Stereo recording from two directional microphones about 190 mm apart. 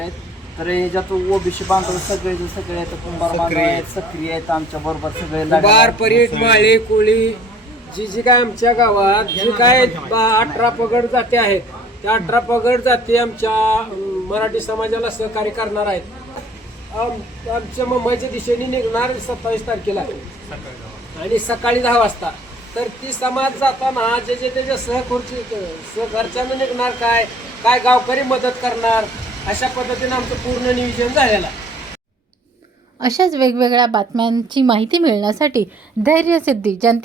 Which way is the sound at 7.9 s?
25° left (ahead or behind).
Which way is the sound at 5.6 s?
65° left (ahead or behind).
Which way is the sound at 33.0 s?
20° right (ahead or behind).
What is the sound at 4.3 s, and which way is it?
Speech, 5° left (ahead or behind).